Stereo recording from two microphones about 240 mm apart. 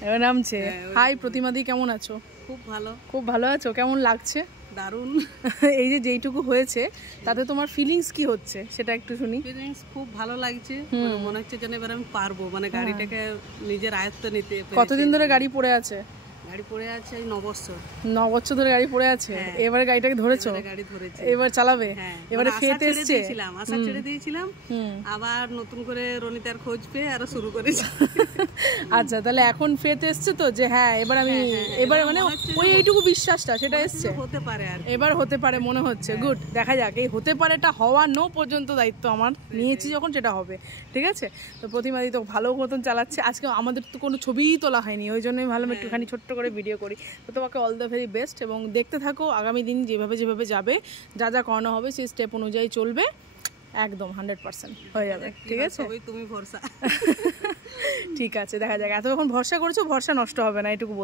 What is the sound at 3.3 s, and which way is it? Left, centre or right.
Speech, centre.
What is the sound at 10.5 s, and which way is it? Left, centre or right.
Speech, centre.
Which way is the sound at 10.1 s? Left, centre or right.
Right.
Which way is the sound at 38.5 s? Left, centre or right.
Right.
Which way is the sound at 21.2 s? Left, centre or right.
Centre.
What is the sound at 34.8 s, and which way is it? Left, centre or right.
Speech, right.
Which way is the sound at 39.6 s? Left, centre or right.
Centre.